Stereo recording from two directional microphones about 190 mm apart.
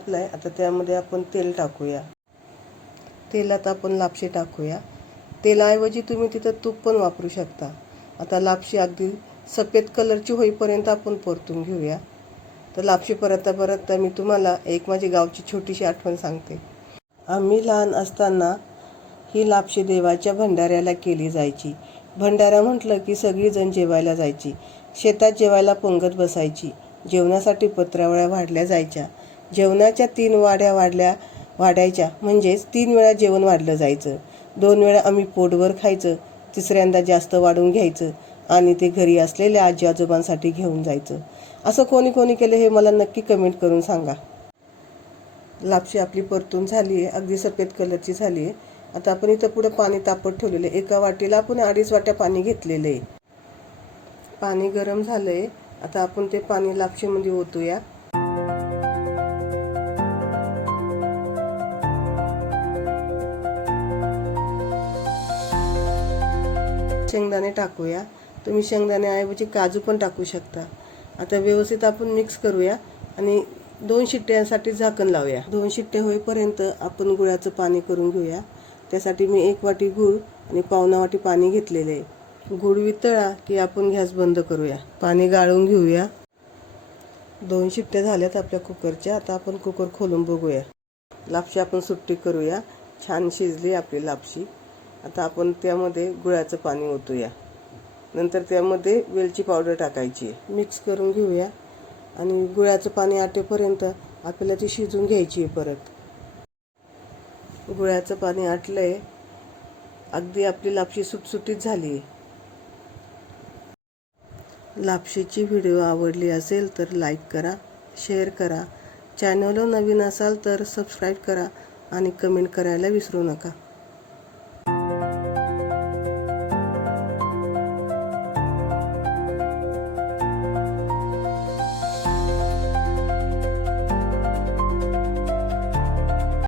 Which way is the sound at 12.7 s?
15° left (ahead or behind).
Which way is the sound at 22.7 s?
35° left (ahead or behind).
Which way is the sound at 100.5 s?
25° left (ahead or behind).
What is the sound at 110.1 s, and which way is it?
Speech, 15° left (ahead or behind).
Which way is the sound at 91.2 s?
15° left (ahead or behind).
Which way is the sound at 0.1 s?
20° left (ahead or behind).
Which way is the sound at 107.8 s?
15° left (ahead or behind).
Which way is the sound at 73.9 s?
25° left (ahead or behind).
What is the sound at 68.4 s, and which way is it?
Speech, 20° left (ahead or behind).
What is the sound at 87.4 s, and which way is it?
Speech, 35° left (ahead or behind).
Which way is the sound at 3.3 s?
20° left (ahead or behind).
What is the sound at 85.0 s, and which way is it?
Speech, 50° left (ahead or behind).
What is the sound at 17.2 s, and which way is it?
Speech, 30° left (ahead or behind).